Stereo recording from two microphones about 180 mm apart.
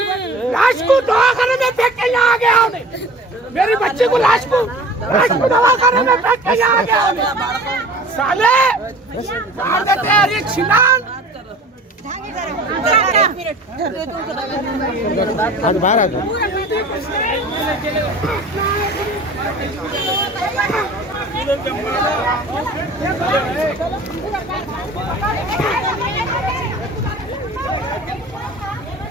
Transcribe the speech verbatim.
लाश को दवाखाने में फेंक के यहाँ आ गया उन्हें, मेरी बच्ची को लाश को लाश को दवाखाने में फेंक के यहाँ आ गया उन्हें। साले मार देते हैं ये छिनान। आज बाहर आ जाओ।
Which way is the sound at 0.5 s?
5° left (ahead or behind).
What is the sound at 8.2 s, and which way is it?
Speech, 5° left (ahead or behind).